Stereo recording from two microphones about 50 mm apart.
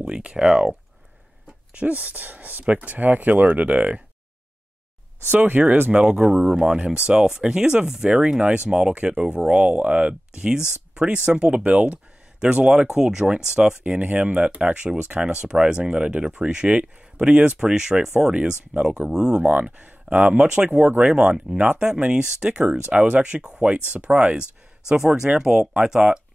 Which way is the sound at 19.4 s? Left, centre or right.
Right.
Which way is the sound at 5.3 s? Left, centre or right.
Right.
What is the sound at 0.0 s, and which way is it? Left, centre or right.
Speech, centre.